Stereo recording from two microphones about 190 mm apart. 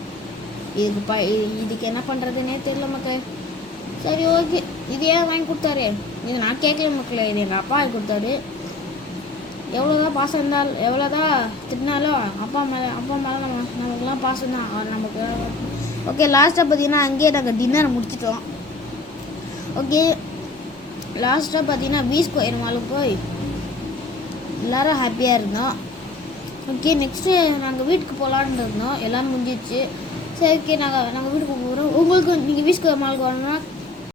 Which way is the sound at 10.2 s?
25° left (ahead or behind).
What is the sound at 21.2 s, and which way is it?
A woman's voice, 20° left (ahead or behind).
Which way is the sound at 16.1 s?
15° left (ahead or behind).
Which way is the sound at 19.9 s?
20° left (ahead or behind).